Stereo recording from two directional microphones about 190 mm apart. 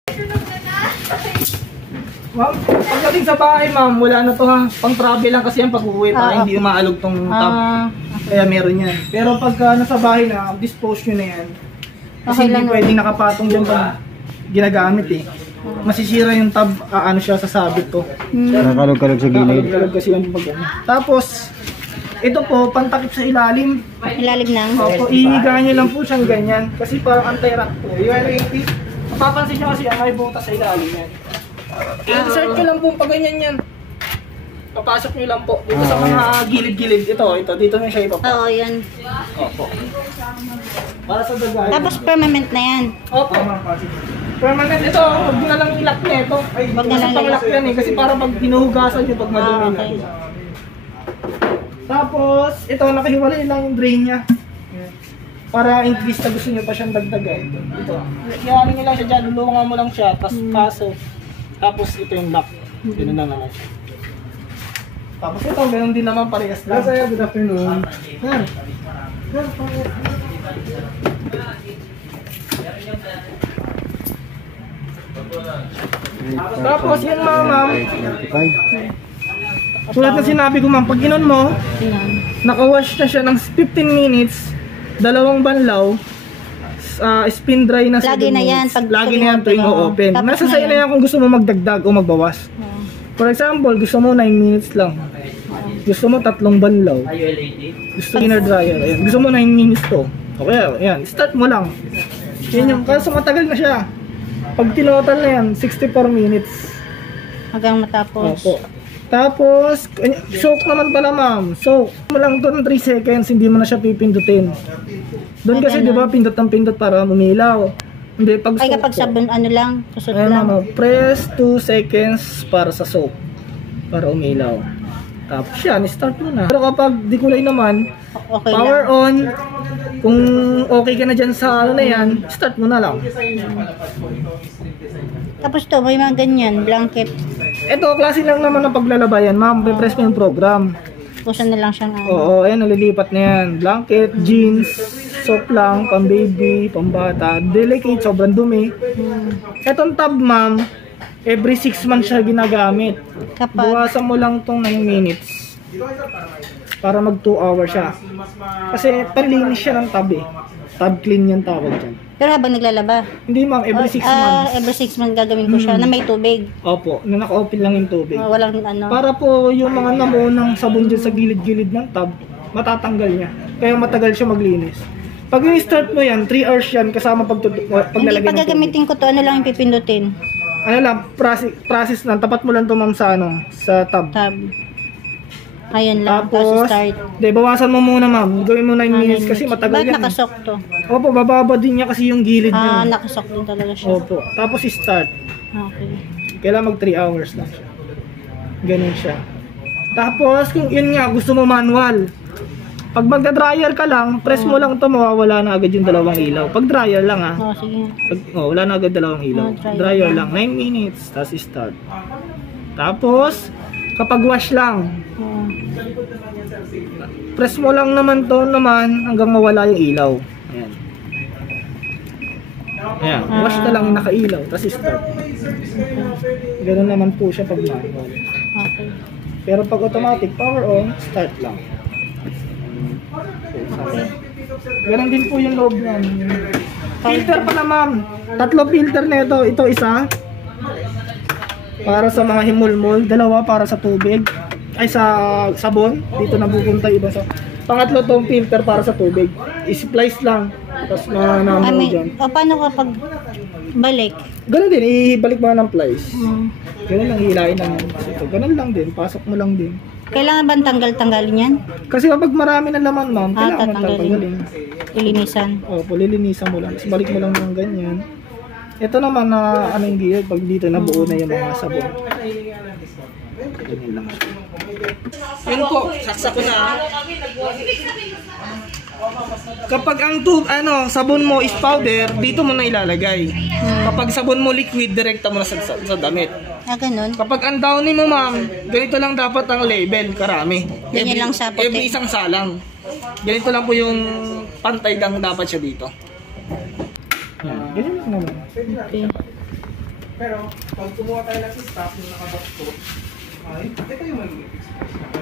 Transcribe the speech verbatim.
Ma'am, pagdating sa bahay ma'am, wala na to ha. Pang travel lang kasi yan pag uwi para ah, hindi umaalog tong tab. Ah, okay. Kaya meron yan. Pero pagka nasa bahay na, dispose nyo na yan. Kasi okay, hindi pwedeng nakapatong dyan pag ginagamit eh. Masisira yung tab, uh, ano siya, sasabit to. Hmm. Nakakalog-kalog sa gilid. Nakakalog kasi yan pag ano. Tapos, ito po, pantakip sa ilalim. Ilalim ng? Opo, ihiga nyo lang po siyang ganyan. Kasi parang anti-rock po. Yung mapapansin nyo kasi may butas sa ilalim yan. I-insert nyo lang po pag ganyan yan. Papasok nyo lang po dito ah, sa mga gilid-gilid. Ito, ito, dito nyo siya ipapasok. Oo, yan. Opo. Para sa dagay. Tapos permanent na yan? Opo. Permanent ito, huwag nyo na lang ilak niya ito. Ay, huwag na lang ilak yan eh. Kasi para pag hinuhugasan nyo pag madumi ah, okay. na. Tapos, ito, nakahiwalay lang yung drain niya. Para in case na gusto nyo pa siyang dagdagan. Ito. Iyarin nyo lang siya dyan, lulungan mo lang siya, tapos hmm. paso. Tapos ito yung lock. Ganun na naman siya. Tapos ito, ganun din naman parehas lang. Sir, good afternoon. Sir. Sir, tapos yun mga ma'am. Tulad na sinabi ko ma'am, pag inon mo, naka-wash na siya ng fifteen minutes, dalawang banlaw, Uh, spin dry na sa lagi na yan pag lagi na yan tuwing o-open. Nasa sa'yo na yan kung gusto mo magdagdag o magbawas. Yeah. For example, gusto mo nine minutes lang. Yeah. Gusto mo tatlong banlaw. Gusto inner dryer. Ayan. Gusto mo nine minutes to. Okay, ayan. Start mo lang. Yan yung, kasi matagal na siya. Pag tinotal na yan, sixty-four minutes. Hanggang matapos. Opo. Tapos, soak naman pala ma'am. Soak mo lang doon three seconds, hindi mo na siya pipindutin. Doon kasi di ba pindot ng pindot para umilaw. Hindi pag soak. Ay kapag sabon ano lang, kusot lang. Ma'am, press two seconds para sa soak. Para umilaw. Tapos yan, start mo na. Pero kapag di kulay naman, okay power lang. On. Kung okay ka na dyan sa ano na yan, start mo na lang. Tapos to, may mga ganyan, blanket. Ito, klase lang naman ng paglalabayan, ma'am. Pre-press mo yung program. Pusan na lang siyang ano. Oo, ayan, nalilipat na yan. Blanket, jeans, soap lang, pang baby, pang bata. Delicate, sobrang dumi. Hmm. Etong tab, ma'am, every six months siya ginagamit. Kapag bawasan mo lang tong nine minutes. para mag two hours siya. Kasi panlinis siya ng tab eh. Tab clean yung tawag dyan. Pero habang naglalaba? Hindi ma'am, every six uh, months. Every six months gagawin ko siya hmm. na may tubig? Opo, na naka-open lang yung tubig. Uh, walang ano? Para po yung mga namunang sabon dyan sa gilid-gilid ng tab, matatanggal niya. Kaya matagal siya maglinis. Pag i-start mo yan, three hours yan kasama paglalagay ng tubig. Hindi, pag gagamitin ko to, ano lang yung pipindutin? Ano lang, process, process lang. Tapat mo lang to ma'am sa ano, sa tab. Tab. Ayan lang, tapos start. De, bawasan mo muna ma'am. Gawin mo nine minutes kasi matagal yan. Bakit nakasok to? Opo, bababa din niya kasi yung gilid niya. Ah, nakasok din talaga siya. Opo, tapos start. Okay. Kailangan mag three hours lang siya. Ganun siya. Tapos, kung yun nga, gusto mo manual. Pag magda-dryer ka lang, press mo lang to, mawawala na agad yung dalawang ilaw. Pag dryer lang ha. Oh, sige. Pag, oh, wala na agad dalawang ilaw. Oh, dryer lang, nine minutes, tapos start. Tapos, kapag wash lang, oh. press mo lang naman to naman hanggang mawala yung ilaw. Ayan. Ayan, ah. wash na lang yung nakailaw, tapos start. Okay. Ganun naman po siya pag manual. Okay. Pero pag automatic, power on, start lang. Okay. Ganun din po yung loob niyan. Filter pa na ma'am. Tatlo filter na ito. Ito isa para sa mga himulmol, dalawa para sa tubig, ay sa sabon. Dito na pupunta iba sa. Pangatlo tong filter para sa tubig. I-splice lang. Tapos na naman dyan. O paano kapag balik? Ganun din, ibalik mo ng plies. Hmm. Ganun lang, hilain lang. Ganun lang din, pasok mo lang din. Kailangan ba tanggal-tanggalin yan? Kasi kapag marami na laman ma'am, ah, kailangan tanggalin. Lilinisan. Opo, lilinisan mo lang. Tapos balik mo lang ng ganyan. Ito naman na uh, anong gilid, pag dito nabuo na yung mga sabon. Ganyan lang. Yun po, saksak ko na. Kapag ang tube, ano, sabon mo is powder, dito mo na ilalagay. Hmm. Kapag sabon mo liquid, direkta mo na sa, sa, sa damit. Ah, ganun. Kapag ang downy mo ma'am, ganito lang dapat ang label, karami. Ganyan every, lang sa puti. Every isang salang. Ganito lang po yung pantay lang dapat siya dito. Hmm. Ganyan lang naman. Okay. Pero, pag kumuha tayo lang sa stock, yung nakabox ko, ay, ito yung mag-expose.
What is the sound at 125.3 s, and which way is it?
Speech, 15° left (ahead or behind).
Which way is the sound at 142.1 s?
5° left (ahead or behind).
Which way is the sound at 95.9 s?
15° left (ahead or behind).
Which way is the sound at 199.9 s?
Centre (ahead or behind).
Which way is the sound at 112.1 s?
20° left (ahead or behind).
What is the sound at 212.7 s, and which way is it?
A man's voice, 10° left (ahead or behind).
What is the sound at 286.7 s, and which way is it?
Speech, 15° left (ahead or behind).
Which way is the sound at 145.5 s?
5° left (ahead or behind).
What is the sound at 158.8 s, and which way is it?
Speech, centre (ahead or behind).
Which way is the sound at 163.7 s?
35° left (ahead or behind).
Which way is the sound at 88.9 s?
10° left (ahead or behind).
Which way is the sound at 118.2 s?
25° left (ahead or behind).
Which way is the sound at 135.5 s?
25° left (ahead or behind).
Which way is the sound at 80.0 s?
Centre (ahead or behind).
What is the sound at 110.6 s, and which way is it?
Speech, 10° left (ahead or behind).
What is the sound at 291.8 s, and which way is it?
Speech, 25° left (ahead or behind).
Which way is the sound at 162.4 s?
20° left (ahead or behind).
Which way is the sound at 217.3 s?
5° left (ahead or behind).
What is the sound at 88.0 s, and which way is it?
Speech, 40° left (ahead or behind).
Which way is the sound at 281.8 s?
15° left (ahead or behind).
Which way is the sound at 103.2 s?
5° left (ahead or behind).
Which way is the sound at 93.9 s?
15° left (ahead or behind).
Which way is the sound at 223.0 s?
10° left (ahead or behind).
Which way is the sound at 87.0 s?
10° left (ahead or behind).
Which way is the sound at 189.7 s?
45° left (ahead or behind).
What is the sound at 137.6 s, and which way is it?
A man's voice, centre (ahead or behind).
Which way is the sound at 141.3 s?
40° left (ahead or behind).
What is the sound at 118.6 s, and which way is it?
A woman's voice, 40° left (ahead or behind).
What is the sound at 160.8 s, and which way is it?
Speech, 5° left (ahead or behind).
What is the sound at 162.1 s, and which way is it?
A woman's voice, 35° left (ahead or behind).